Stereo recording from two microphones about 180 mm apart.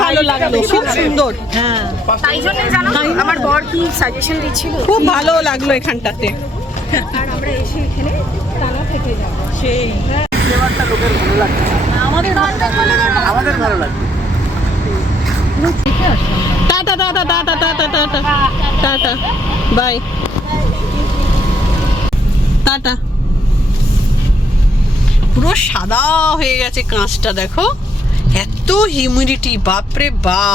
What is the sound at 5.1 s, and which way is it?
Speech, centre (ahead or behind).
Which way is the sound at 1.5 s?
30° right (ahead or behind).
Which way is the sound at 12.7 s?
5° right (ahead or behind).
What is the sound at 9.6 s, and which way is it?
Speech, 35° left (ahead or behind).